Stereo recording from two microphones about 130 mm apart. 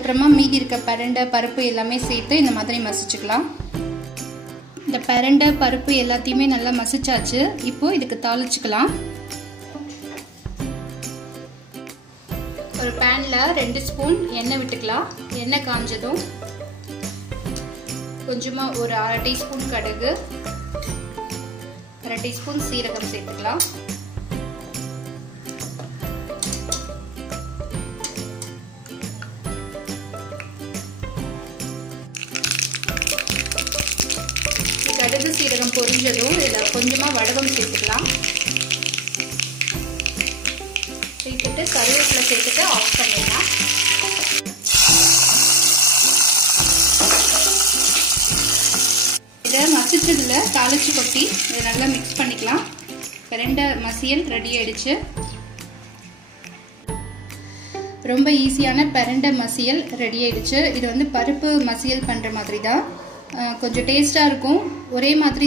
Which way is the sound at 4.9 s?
45° right (ahead or behind).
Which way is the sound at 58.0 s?
60° right (ahead or behind).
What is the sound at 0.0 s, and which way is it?
A woman's voice, 30° right (ahead or behind).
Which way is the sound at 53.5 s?
40° right (ahead or behind).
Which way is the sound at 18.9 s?
50° right (ahead or behind).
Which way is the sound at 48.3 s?
20° left (ahead or behind).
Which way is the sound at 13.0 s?
45° right (ahead or behind).